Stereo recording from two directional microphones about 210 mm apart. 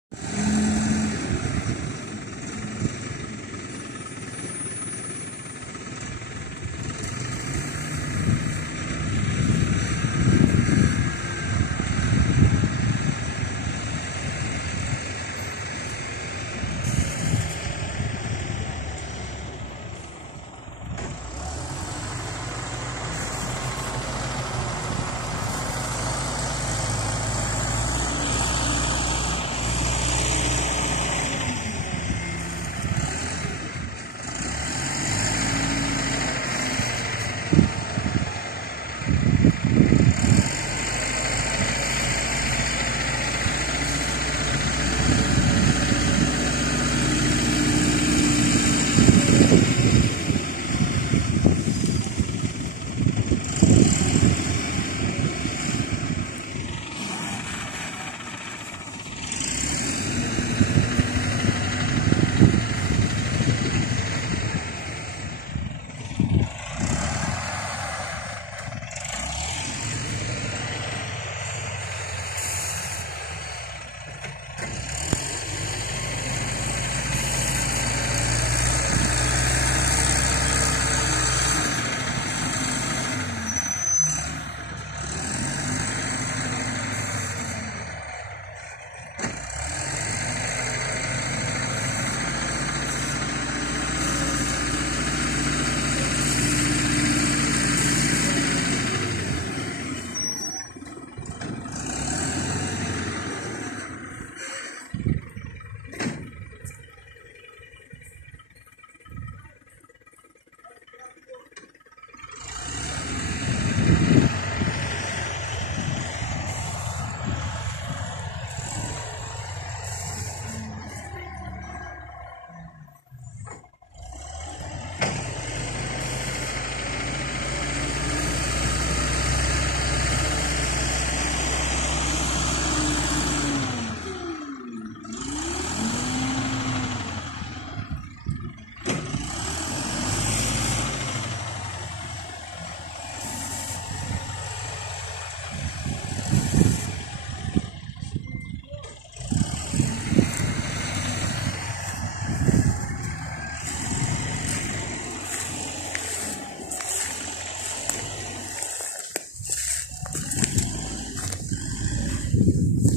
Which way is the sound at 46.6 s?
45° left (ahead or behind).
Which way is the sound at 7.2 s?
50° left (ahead or behind).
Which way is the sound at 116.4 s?
30° left (ahead or behind).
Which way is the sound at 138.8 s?
30° left (ahead or behind).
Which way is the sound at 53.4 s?
40° left (ahead or behind).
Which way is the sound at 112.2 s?
45° left (ahead or behind).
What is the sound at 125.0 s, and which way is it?
Vehicle, 40° left (ahead or behind).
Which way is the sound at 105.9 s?
45° left (ahead or behind).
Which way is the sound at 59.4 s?
40° left (ahead or behind).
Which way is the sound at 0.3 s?
50° left (ahead or behind).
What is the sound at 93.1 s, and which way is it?
Vehicle, 50° left (ahead or behind).